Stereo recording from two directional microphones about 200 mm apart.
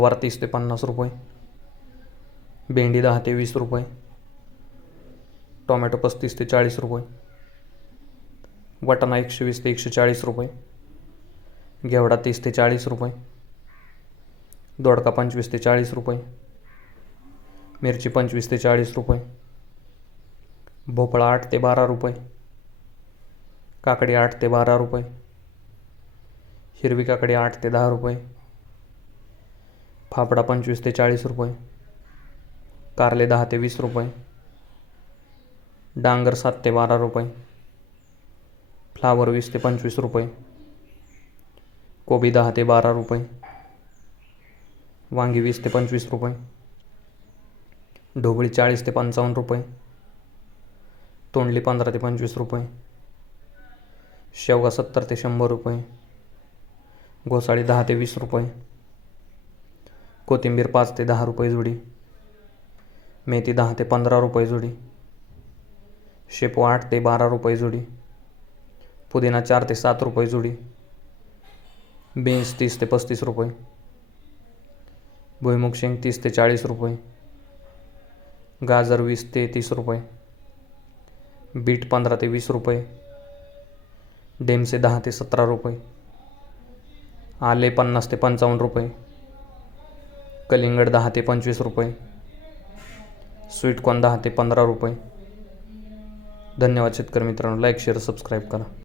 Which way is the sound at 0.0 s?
20° left (ahead or behind).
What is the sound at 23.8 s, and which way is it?
Speech, 20° left (ahead or behind).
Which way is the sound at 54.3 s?
20° left (ahead or behind).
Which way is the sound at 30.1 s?
25° left (ahead or behind).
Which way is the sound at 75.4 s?
15° left (ahead or behind).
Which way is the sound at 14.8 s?
20° left (ahead or behind).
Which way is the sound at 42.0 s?
20° left (ahead or behind).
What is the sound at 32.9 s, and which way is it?
Speech, 20° left (ahead or behind).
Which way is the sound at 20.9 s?
20° left (ahead or behind).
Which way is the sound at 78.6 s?
20° left (ahead or behind).